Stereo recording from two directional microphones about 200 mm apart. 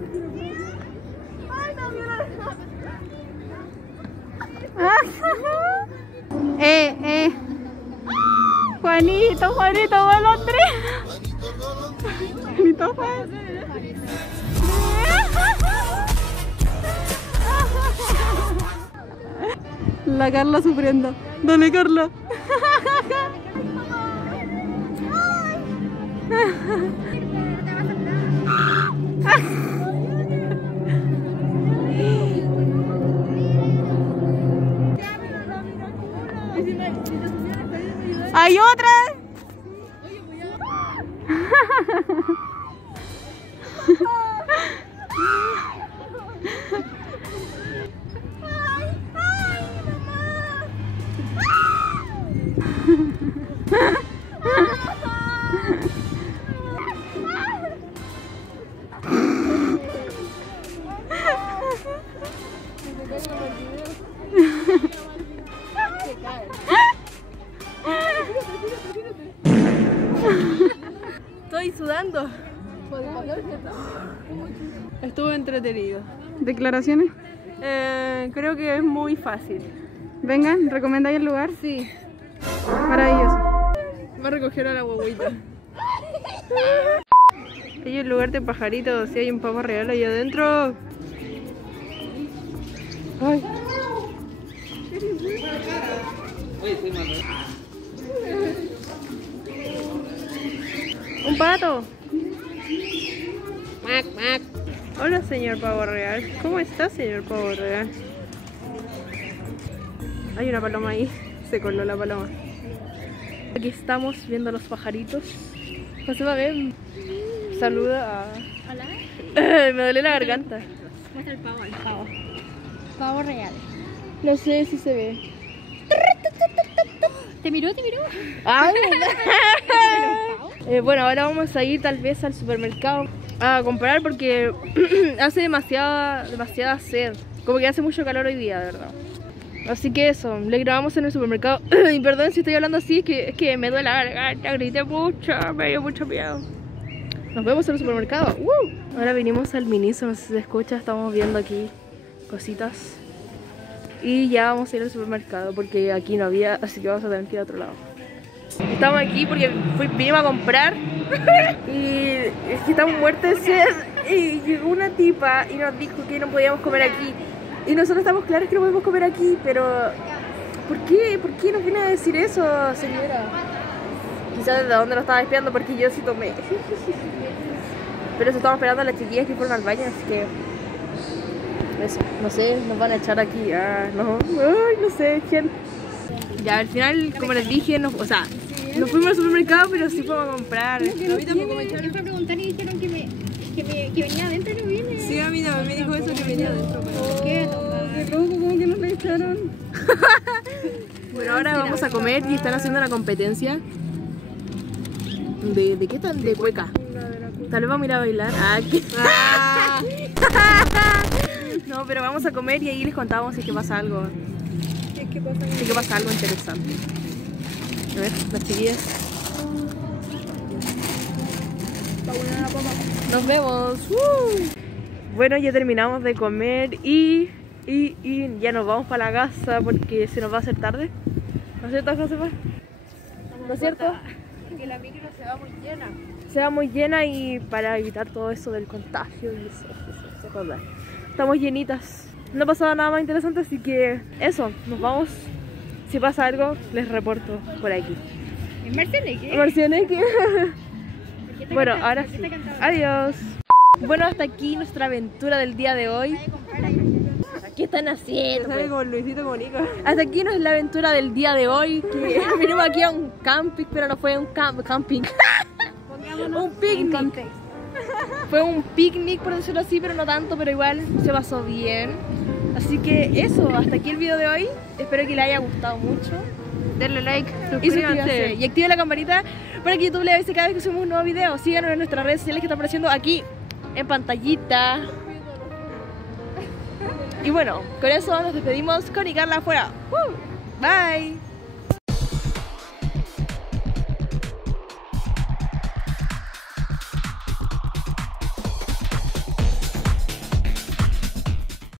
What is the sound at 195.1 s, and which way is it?
A woman's voice, 50° left (ahead or behind).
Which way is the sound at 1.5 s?
10° right (ahead or behind).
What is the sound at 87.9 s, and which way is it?
Speech, centre (ahead or behind).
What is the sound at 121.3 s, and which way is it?
Speech, 55° right (ahead or behind).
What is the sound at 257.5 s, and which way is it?
A woman's voice, 20° right (ahead or behind).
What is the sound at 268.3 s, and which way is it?
A woman's voice, 15° right (ahead or behind).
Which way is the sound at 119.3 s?
Centre (ahead or behind).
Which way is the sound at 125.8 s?
40° right (ahead or behind).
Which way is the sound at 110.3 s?
Centre (ahead or behind).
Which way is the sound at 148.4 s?
15° right (ahead or behind).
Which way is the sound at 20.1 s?
5° right (ahead or behind).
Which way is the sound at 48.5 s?
15° right (ahead or behind).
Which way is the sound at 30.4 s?
Centre (ahead or behind).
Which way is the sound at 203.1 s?
30° right (ahead or behind).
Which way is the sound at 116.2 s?
5° right (ahead or behind).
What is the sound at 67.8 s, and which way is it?
Music, centre (ahead or behind).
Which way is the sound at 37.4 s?
40° right (ahead or behind).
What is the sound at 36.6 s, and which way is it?
Music, 35° right (ahead or behind).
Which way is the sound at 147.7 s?
5° left (ahead or behind).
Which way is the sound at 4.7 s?
10° right (ahead or behind).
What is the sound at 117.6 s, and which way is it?
Speech, 10° left (ahead or behind).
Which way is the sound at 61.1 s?
Centre (ahead or behind).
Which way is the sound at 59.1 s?
5° right (ahead or behind).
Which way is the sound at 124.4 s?
45° right (ahead or behind).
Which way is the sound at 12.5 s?
5° right (ahead or behind).